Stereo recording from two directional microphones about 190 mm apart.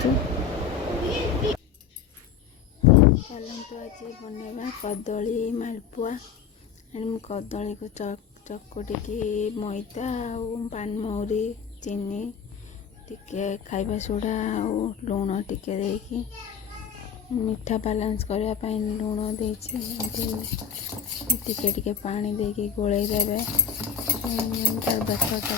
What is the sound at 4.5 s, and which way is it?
Speech, 40° left (ahead or behind).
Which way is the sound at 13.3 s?
40° left (ahead or behind).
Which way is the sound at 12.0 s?
40° left (ahead or behind).